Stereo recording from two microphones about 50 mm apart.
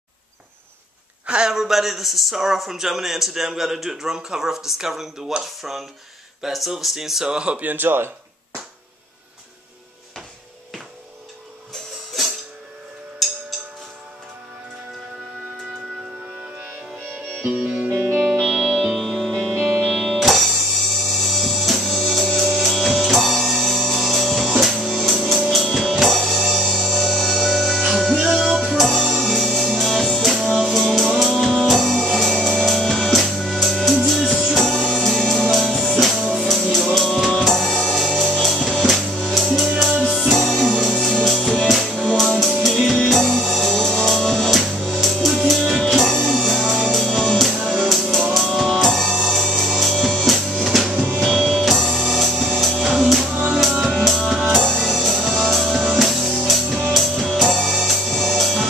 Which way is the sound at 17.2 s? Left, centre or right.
Right.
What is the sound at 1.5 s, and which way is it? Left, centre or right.
A man's voice, centre.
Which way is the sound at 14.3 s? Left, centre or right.
Right.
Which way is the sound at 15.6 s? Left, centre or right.
Centre.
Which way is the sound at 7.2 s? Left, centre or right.
Right.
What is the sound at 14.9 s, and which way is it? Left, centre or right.
Music, centre.